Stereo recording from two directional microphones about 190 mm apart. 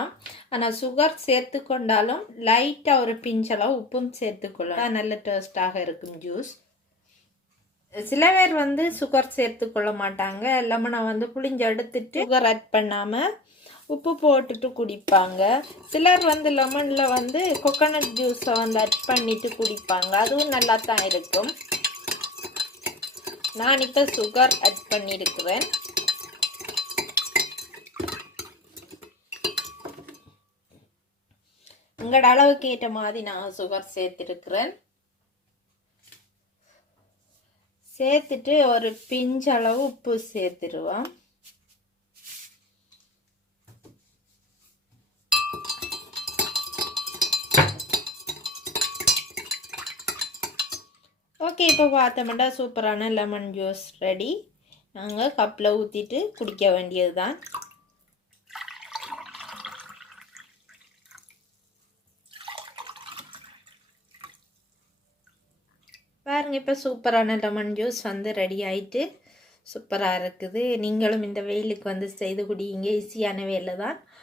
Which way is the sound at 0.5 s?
30° left (ahead or behind).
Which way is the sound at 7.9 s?
10° left (ahead or behind).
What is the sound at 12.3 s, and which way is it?
A woman's voice, 30° left (ahead or behind).